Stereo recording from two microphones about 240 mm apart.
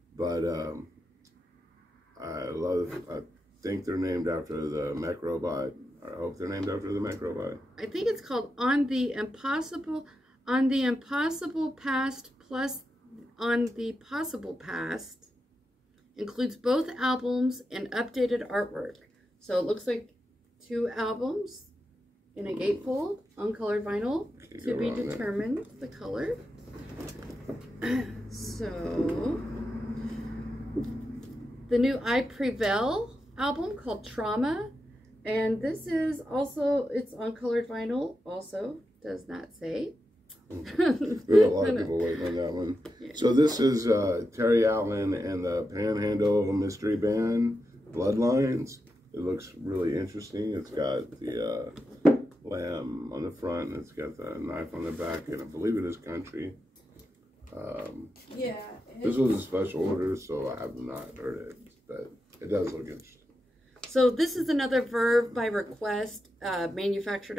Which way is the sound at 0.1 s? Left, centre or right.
Centre.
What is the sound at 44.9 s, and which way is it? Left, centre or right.
Speech, centre.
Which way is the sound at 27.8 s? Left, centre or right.
Centre.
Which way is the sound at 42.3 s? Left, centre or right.
Centre.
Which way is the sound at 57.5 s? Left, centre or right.
Centre.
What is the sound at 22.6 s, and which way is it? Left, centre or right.
A woman's voice, centre.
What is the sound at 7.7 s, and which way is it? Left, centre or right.
A woman's voice, centre.